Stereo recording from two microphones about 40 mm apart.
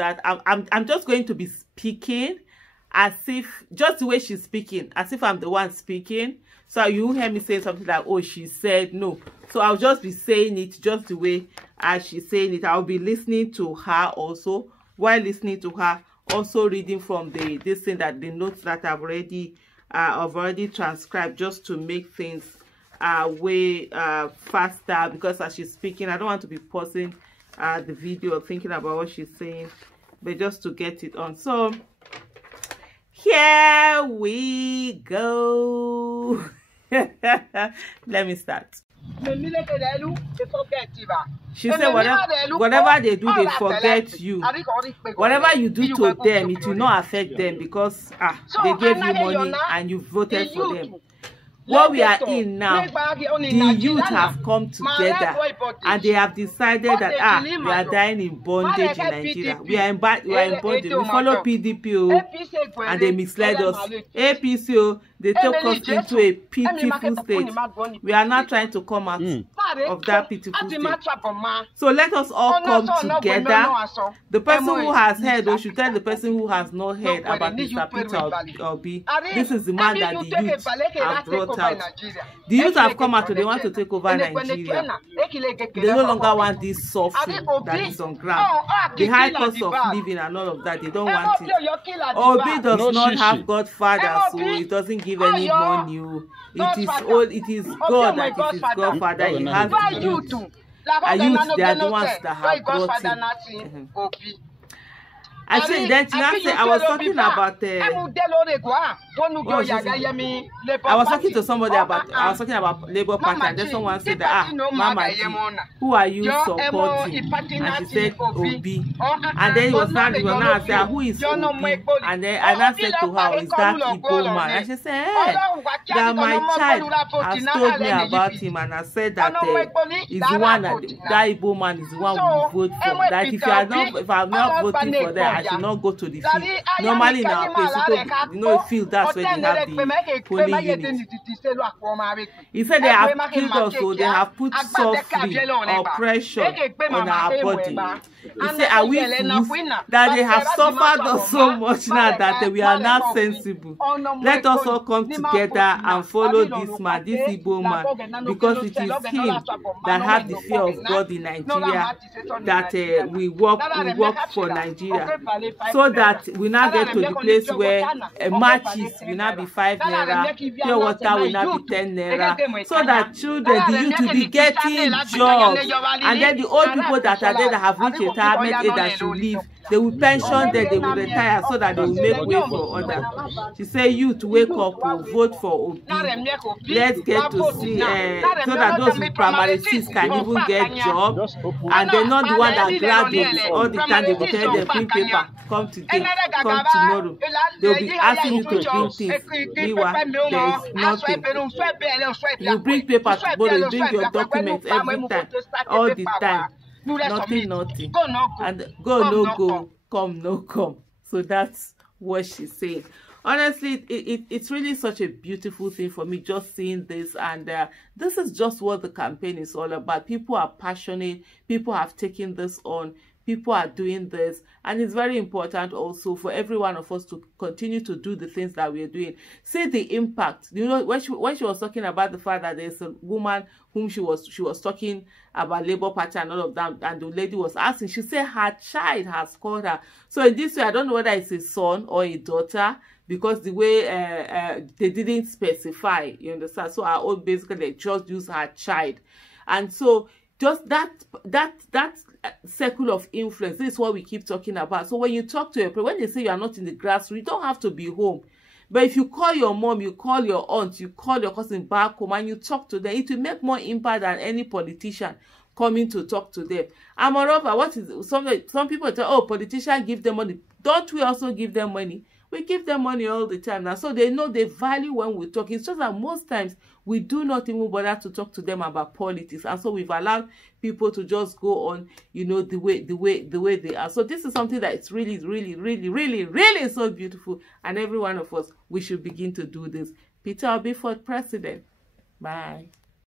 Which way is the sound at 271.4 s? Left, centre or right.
Right.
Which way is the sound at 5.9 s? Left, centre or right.
Right.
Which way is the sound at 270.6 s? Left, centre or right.
Centre.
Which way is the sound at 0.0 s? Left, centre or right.
Centre.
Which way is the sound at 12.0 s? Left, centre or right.
Right.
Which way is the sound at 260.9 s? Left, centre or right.
Centre.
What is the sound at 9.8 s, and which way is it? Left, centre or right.
Speech, right.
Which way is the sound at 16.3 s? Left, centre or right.
Right.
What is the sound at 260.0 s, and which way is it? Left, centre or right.
Speech, right.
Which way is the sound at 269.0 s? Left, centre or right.
Centre.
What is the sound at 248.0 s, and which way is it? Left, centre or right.
Speech, centre.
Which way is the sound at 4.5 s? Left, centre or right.
Centre.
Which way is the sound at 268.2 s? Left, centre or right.
Right.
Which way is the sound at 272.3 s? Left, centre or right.
Centre.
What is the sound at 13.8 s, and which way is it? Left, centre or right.
Speech, centre.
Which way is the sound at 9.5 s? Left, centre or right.
Right.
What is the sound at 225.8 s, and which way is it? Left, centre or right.
Speech, right.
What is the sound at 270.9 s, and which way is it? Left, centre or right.
Speech, right.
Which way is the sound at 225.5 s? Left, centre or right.
Centre.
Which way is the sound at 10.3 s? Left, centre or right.
Right.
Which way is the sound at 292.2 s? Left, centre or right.
Left.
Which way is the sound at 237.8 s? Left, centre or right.
Right.